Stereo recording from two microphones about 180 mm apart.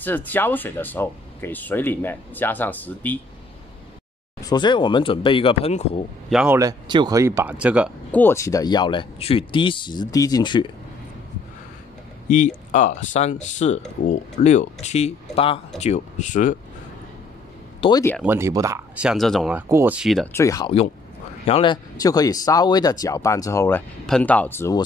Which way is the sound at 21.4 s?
30° left (ahead or behind).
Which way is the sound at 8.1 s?
10° left (ahead or behind).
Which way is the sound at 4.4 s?
25° left (ahead or behind).